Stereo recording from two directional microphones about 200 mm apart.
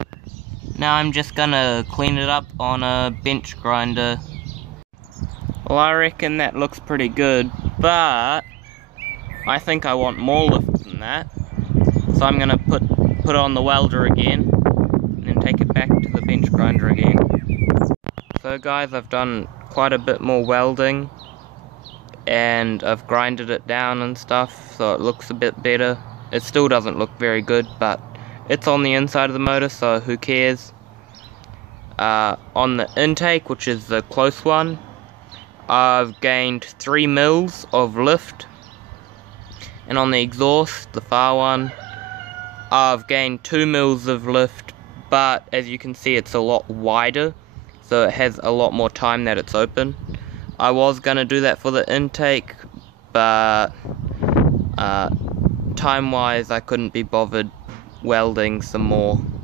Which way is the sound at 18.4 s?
Centre (ahead or behind).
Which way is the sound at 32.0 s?
5° right (ahead or behind).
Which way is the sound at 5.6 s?
10° right (ahead or behind).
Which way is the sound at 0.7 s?
Centre (ahead or behind).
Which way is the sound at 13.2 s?
20° right (ahead or behind).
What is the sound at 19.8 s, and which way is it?
Speech, 5° right (ahead or behind).